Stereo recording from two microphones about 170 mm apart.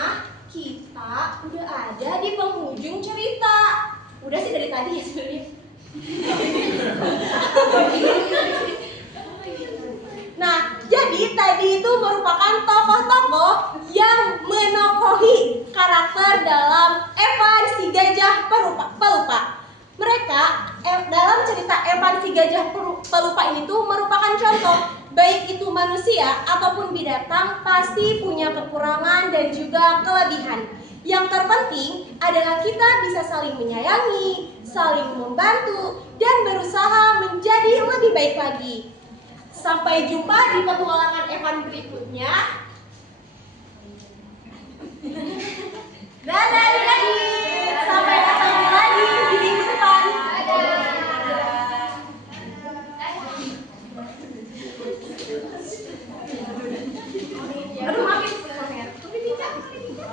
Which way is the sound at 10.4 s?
25° right (ahead or behind).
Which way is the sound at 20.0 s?
30° right (ahead or behind).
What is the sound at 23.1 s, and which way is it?
A woman's voice, 20° right (ahead or behind).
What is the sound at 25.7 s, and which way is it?
A woman's voice, 25° right (ahead or behind).